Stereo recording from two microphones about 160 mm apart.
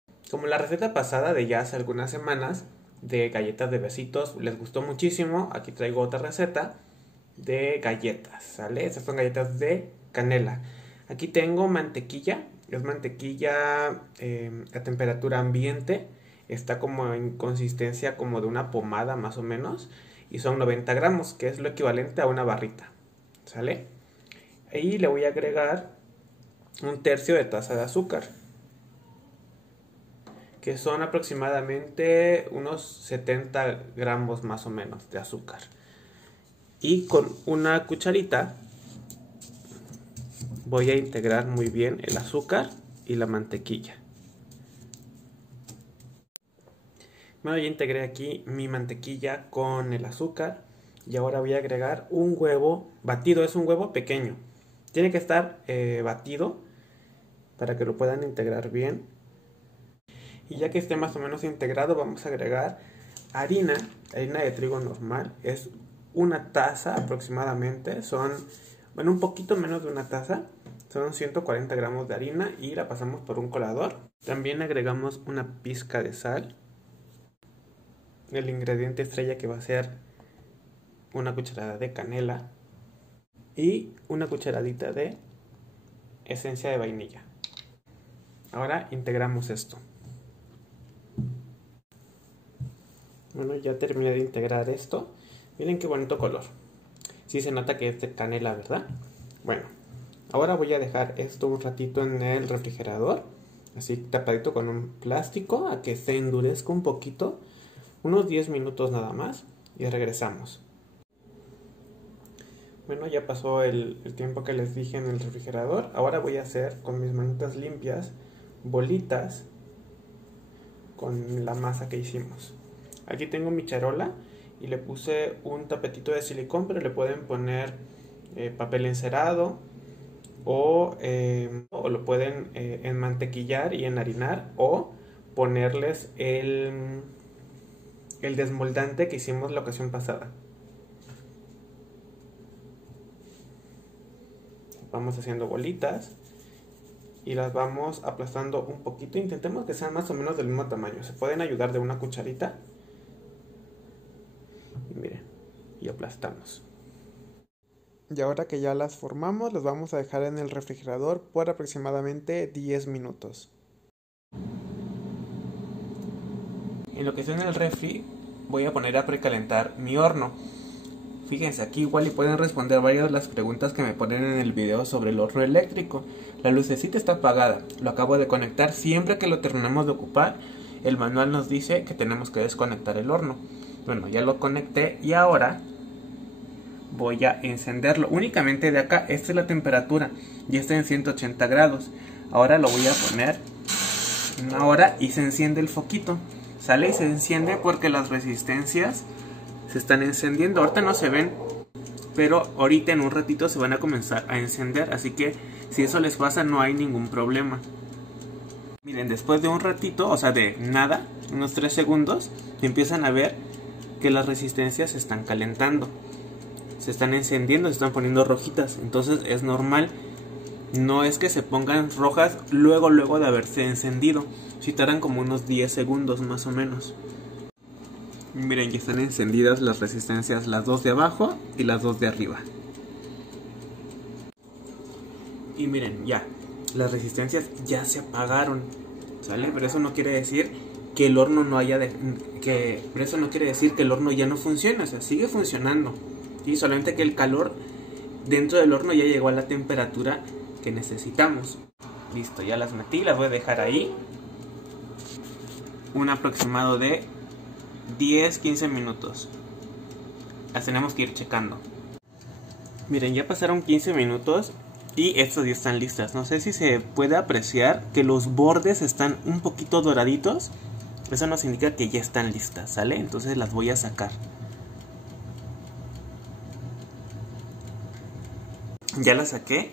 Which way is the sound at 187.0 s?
10° right (ahead or behind).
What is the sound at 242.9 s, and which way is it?
Speech, 30° right (ahead or behind).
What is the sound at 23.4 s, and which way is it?
Speech, centre (ahead or behind).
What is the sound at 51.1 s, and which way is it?
Speech, 5° left (ahead or behind).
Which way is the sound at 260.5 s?
20° right (ahead or behind).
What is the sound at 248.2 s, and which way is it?
Speech, 30° right (ahead or behind).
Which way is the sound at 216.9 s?
20° right (ahead or behind).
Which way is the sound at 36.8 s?
20° right (ahead or behind).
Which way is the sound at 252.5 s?
30° right (ahead or behind).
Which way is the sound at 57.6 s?
20° right (ahead or behind).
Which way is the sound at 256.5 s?
25° right (ahead or behind).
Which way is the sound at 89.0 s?
10° left (ahead or behind).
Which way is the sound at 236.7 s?
30° right (ahead or behind).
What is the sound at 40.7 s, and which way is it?
Speech, 5° right (ahead or behind).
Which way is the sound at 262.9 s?
25° right (ahead or behind).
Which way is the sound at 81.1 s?
Centre (ahead or behind).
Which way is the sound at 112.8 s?
35° right (ahead or behind).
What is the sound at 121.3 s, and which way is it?
Speech, 15° right (ahead or behind).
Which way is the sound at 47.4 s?
5° right (ahead or behind).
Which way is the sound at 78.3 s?
5° left (ahead or behind).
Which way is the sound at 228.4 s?
30° right (ahead or behind).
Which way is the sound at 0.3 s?
5° right (ahead or behind).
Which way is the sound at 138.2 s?
10° right (ahead or behind).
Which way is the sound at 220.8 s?
25° right (ahead or behind).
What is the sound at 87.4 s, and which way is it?
Clicking, 25° right (ahead or behind).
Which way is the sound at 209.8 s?
20° right (ahead or behind).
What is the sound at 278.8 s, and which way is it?
Speech, 20° right (ahead or behind).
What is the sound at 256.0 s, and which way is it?
Speech, 25° right (ahead or behind).